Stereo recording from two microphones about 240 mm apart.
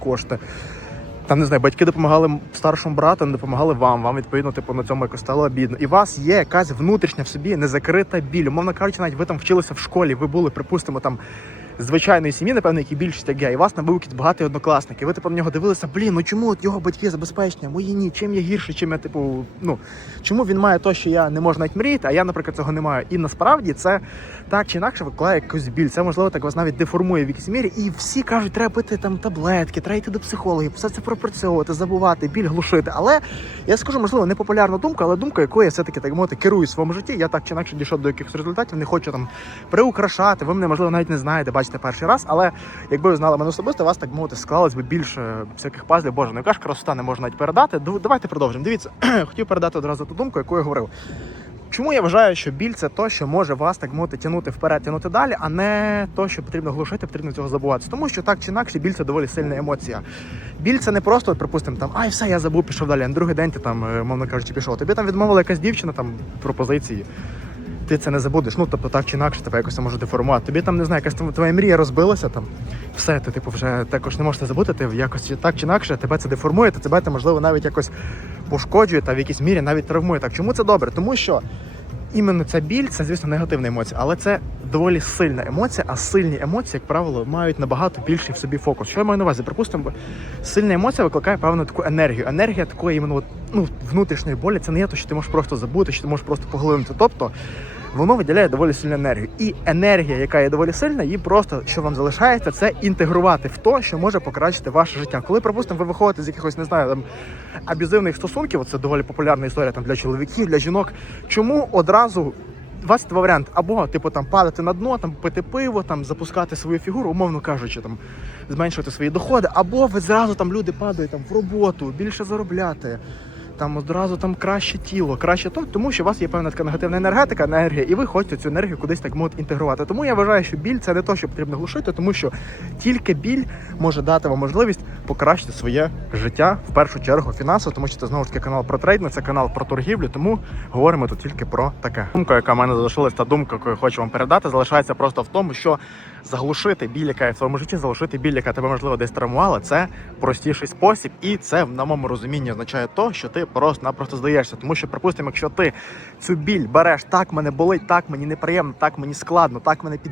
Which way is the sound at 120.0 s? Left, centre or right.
Centre.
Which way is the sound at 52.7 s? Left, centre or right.
Centre.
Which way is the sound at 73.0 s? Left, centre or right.
Centre.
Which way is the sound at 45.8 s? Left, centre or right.
Centre.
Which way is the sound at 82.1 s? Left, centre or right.
Centre.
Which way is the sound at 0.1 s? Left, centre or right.
Centre.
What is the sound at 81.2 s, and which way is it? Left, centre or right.
Speech, right.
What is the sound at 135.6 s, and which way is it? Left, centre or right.
Speech, centre.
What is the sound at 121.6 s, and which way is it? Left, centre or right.
Speech, centre.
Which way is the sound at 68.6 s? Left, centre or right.
Centre.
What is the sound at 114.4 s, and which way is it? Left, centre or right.
A man's voice, centre.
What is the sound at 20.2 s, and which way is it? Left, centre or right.
Speech, centre.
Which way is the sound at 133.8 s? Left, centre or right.
Right.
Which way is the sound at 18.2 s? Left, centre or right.
Centre.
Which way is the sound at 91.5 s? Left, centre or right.
Centre.